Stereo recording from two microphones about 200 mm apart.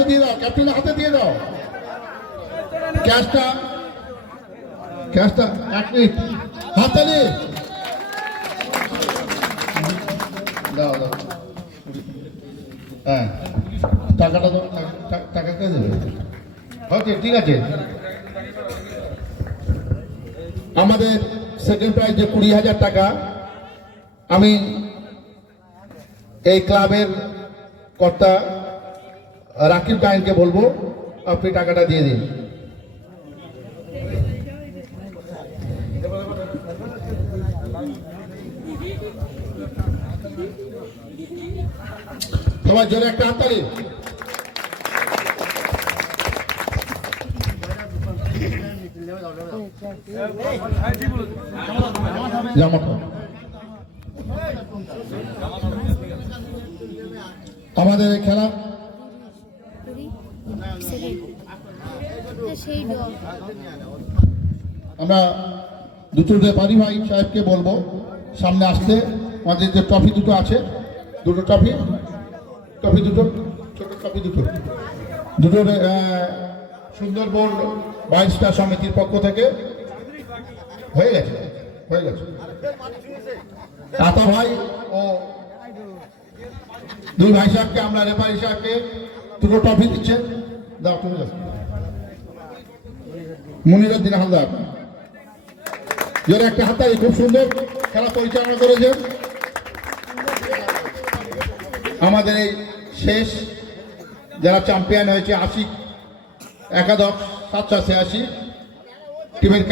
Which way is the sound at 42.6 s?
60° left (ahead or behind).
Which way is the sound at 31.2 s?
60° left (ahead or behind).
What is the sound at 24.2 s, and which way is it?
A man's voice, 60° left (ahead or behind).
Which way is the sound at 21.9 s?
60° left (ahead or behind).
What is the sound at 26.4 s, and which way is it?
A man's voice, 60° left (ahead or behind).